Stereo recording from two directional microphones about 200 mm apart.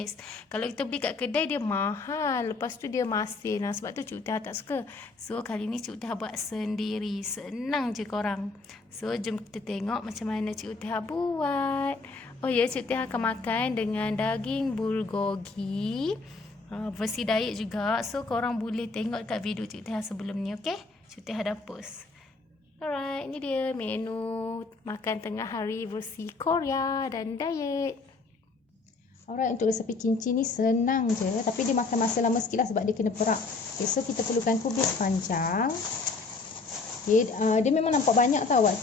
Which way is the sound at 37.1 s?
40° left (ahead or behind).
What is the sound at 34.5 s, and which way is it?
A woman's voice, 40° left (ahead or behind).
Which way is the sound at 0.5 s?
5° left (ahead or behind).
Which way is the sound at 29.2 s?
40° left (ahead or behind).